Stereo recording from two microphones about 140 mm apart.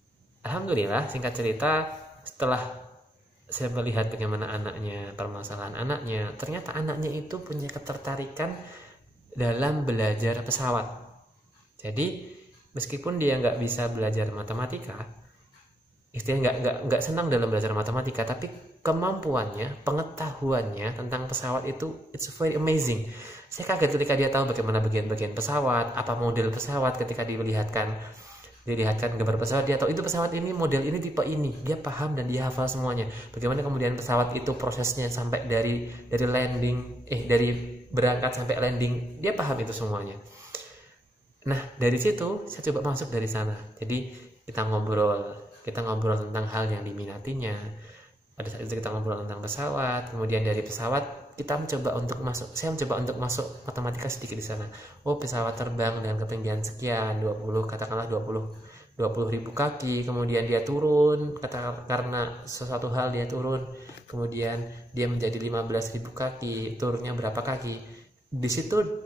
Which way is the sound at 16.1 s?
15° right (ahead or behind).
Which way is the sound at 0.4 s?
10° right (ahead or behind).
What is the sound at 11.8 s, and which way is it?
Speech, 10° right (ahead or behind).